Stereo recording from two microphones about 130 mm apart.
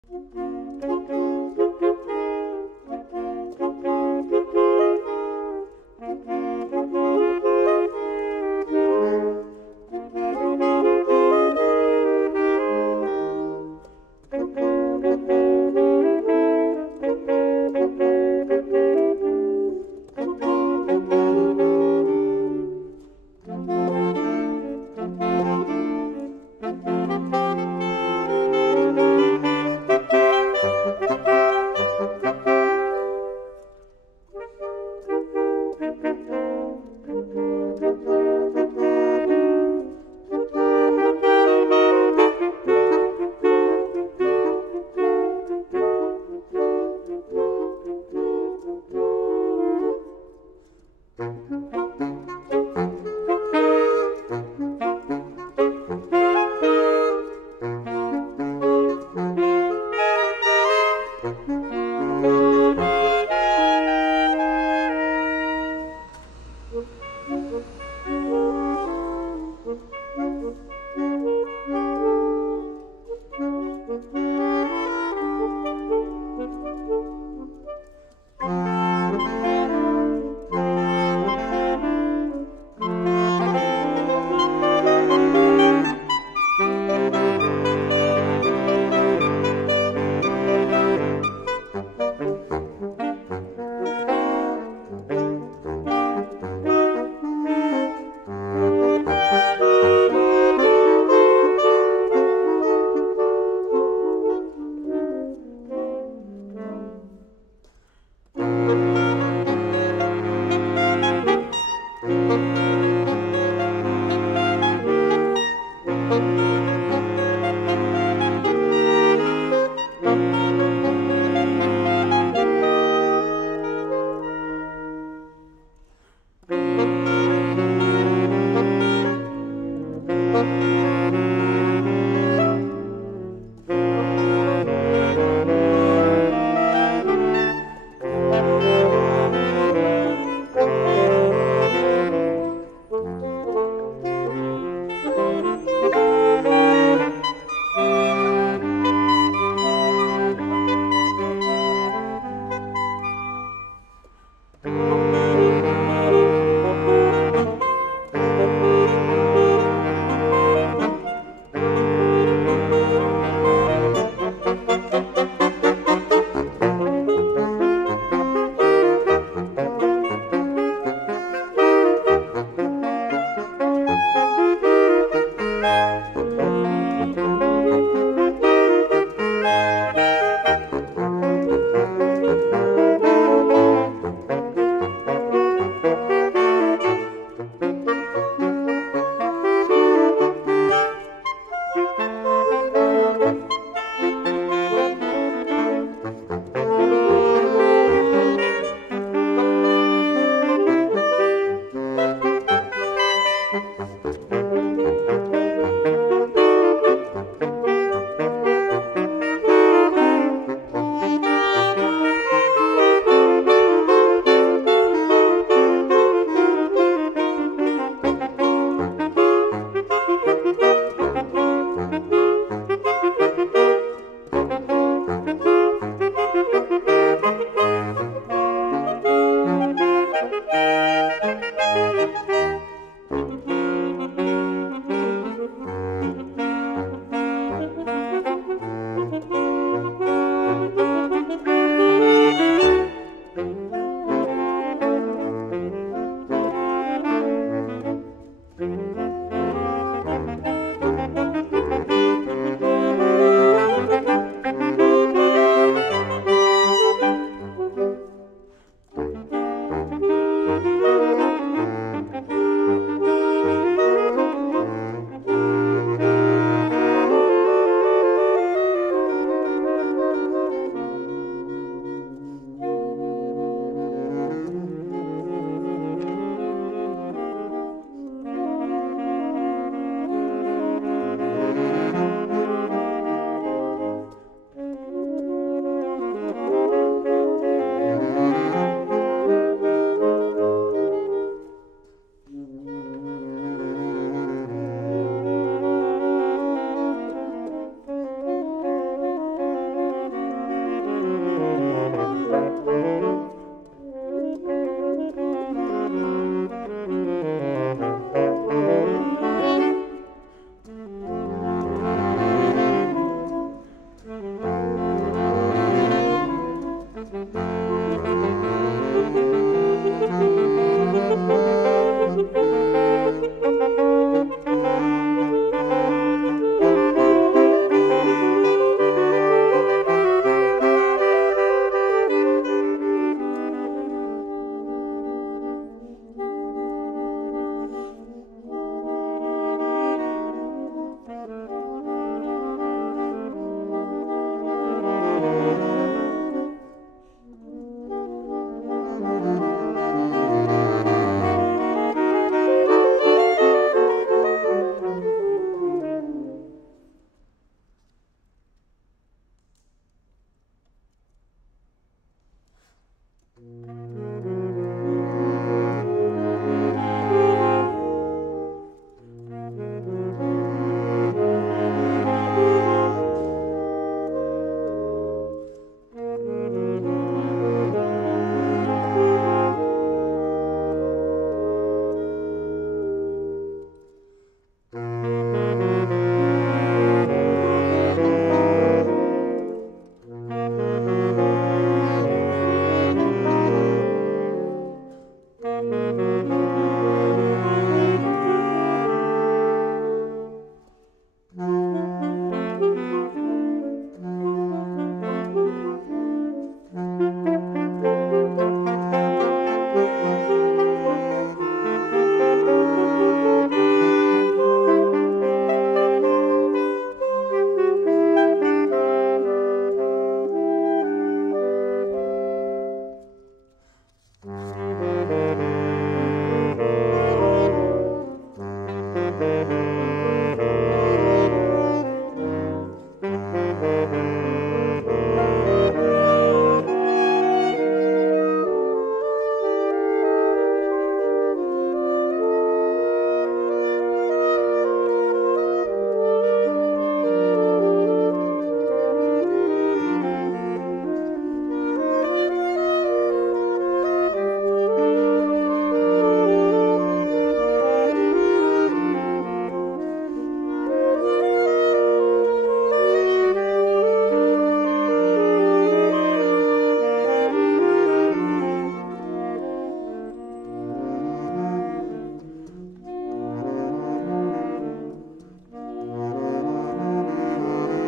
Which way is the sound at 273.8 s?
25° left (ahead or behind).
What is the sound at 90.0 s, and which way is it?
Music, 30° left (ahead or behind).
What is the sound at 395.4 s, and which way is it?
Saxophone, 10° right (ahead or behind).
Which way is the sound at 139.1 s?
10° right (ahead or behind).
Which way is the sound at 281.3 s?
30° left (ahead or behind).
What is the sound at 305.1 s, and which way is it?
Music, 10° right (ahead or behind).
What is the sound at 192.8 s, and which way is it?
Saxophone, 25° left (ahead or behind).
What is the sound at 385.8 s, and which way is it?
Music, 30° left (ahead or behind).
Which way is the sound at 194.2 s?
10° right (ahead or behind).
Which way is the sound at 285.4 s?
10° right (ahead or behind).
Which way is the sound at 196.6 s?
25° left (ahead or behind).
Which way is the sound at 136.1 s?
15° right (ahead or behind).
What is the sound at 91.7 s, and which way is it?
Brass instrument, 30° left (ahead or behind).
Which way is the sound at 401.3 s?
25° left (ahead or behind).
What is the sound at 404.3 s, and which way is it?
Brass instrument, 25° left (ahead or behind).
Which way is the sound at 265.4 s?
25° left (ahead or behind).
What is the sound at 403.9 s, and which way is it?
Saxophone, 25° left (ahead or behind).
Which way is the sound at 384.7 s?
25° left (ahead or behind).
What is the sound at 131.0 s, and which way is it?
Saxophone, 15° right (ahead or behind).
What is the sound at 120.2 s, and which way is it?
Music, 10° right (ahead or behind).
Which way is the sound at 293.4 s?
30° left (ahead or behind).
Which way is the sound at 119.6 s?
35° left (ahead or behind).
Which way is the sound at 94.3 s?
25° left (ahead or behind).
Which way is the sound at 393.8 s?
10° right (ahead or behind).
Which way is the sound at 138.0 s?
10° right (ahead or behind).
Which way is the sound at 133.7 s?
15° right (ahead or behind).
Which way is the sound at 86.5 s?
10° right (ahead or behind).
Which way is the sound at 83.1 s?
25° left (ahead or behind).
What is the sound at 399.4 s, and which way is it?
Music, 10° right (ahead or behind).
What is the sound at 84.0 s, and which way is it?
Music, 25° left (ahead or behind).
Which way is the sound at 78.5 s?
25° left (ahead or behind).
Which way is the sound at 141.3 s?
10° right (ahead or behind).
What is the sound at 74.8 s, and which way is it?
Saxophone, 30° left (ahead or behind).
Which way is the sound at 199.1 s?
15° right (ahead or behind).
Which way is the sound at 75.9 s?
45° right (ahead or behind).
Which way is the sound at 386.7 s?
15° right (ahead or behind).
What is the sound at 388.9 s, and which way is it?
Music, 10° right (ahead or behind).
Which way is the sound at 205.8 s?
15° right (ahead or behind).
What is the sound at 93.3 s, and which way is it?
Music, 25° left (ahead or behind).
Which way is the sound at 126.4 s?
10° right (ahead or behind).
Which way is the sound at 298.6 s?
10° right (ahead or behind).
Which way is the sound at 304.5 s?
10° right (ahead or behind).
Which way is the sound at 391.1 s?
25° left (ahead or behind).